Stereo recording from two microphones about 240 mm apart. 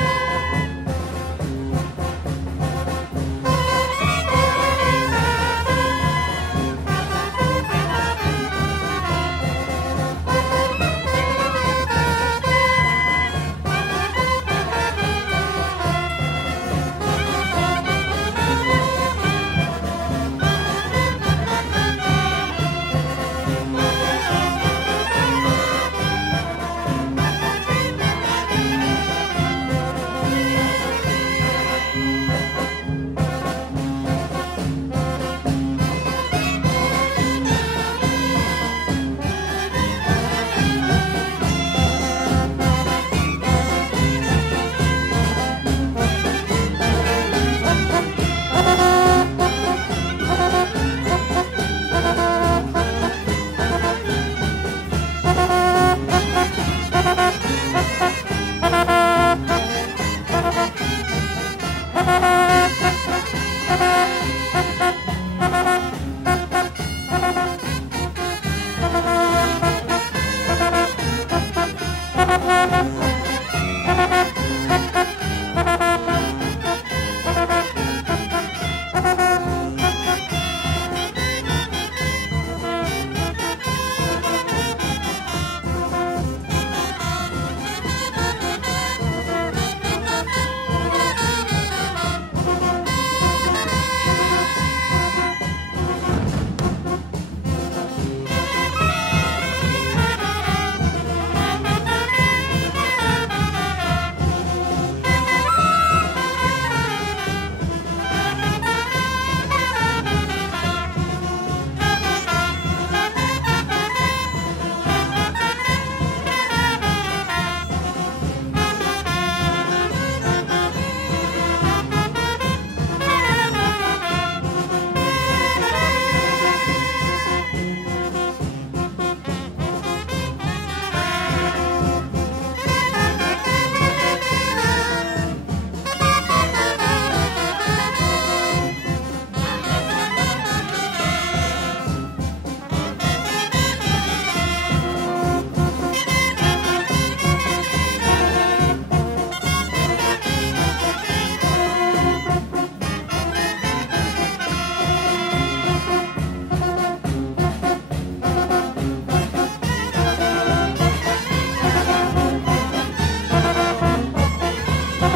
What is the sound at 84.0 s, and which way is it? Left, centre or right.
Music, right.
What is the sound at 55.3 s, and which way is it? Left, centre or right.
Music, centre.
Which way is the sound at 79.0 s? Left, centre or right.
Centre.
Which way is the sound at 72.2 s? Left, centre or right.
Centre.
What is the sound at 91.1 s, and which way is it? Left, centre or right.
Music, centre.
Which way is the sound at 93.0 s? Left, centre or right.
Centre.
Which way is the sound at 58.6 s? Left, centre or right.
Centre.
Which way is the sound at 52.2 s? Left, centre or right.
Centre.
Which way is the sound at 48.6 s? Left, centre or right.
Centre.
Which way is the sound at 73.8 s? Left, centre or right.
Centre.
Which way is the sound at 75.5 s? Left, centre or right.
Centre.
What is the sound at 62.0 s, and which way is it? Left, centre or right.
Music, centre.